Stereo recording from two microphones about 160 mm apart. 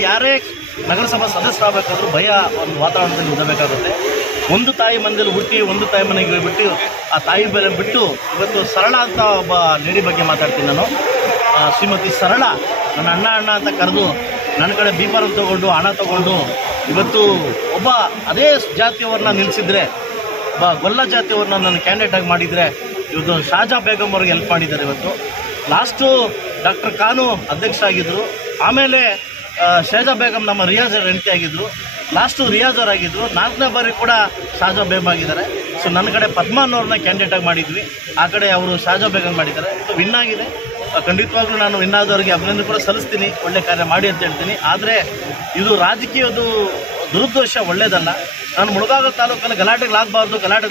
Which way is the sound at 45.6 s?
15° left (ahead or behind).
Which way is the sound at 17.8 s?
15° left (ahead or behind).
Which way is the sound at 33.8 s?
15° left (ahead or behind).